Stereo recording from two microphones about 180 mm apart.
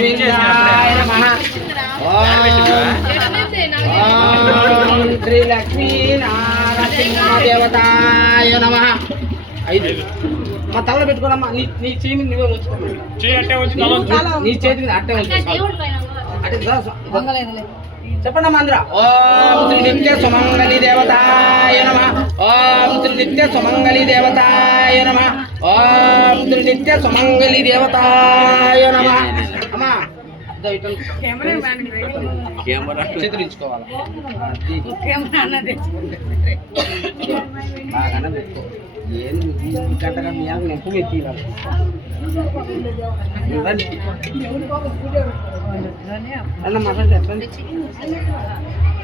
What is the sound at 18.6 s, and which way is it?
Speech, 65° right (ahead or behind).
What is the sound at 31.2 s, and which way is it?
A woman's voice, 20° left (ahead or behind).